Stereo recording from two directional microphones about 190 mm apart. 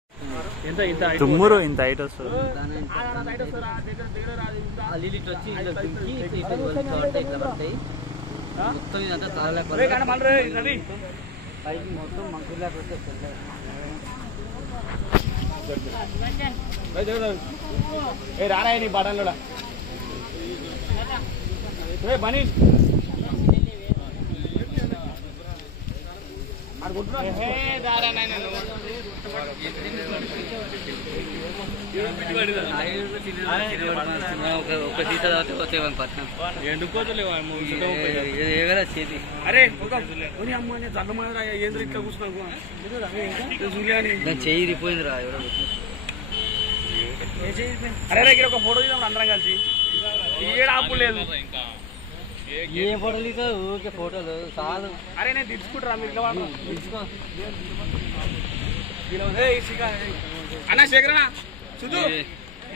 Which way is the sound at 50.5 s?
10° right (ahead or behind).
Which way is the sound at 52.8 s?
40° left (ahead or behind).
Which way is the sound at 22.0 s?
25° right (ahead or behind).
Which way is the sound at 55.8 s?
30° left (ahead or behind).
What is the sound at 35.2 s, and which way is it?
Speech, 60° right (ahead or behind).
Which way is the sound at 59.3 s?
55° right (ahead or behind).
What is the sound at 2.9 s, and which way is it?
Speech, 90° right.